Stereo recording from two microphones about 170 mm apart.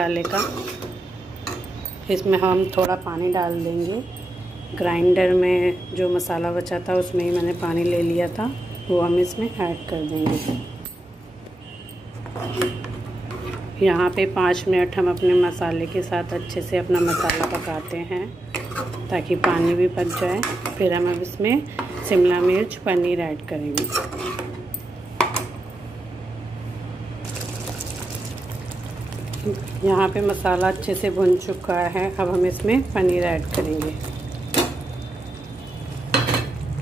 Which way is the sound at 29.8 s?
5° right (ahead or behind).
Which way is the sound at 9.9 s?
20° right (ahead or behind).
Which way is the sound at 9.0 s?
20° left (ahead or behind).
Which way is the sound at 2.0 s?
5° right (ahead or behind).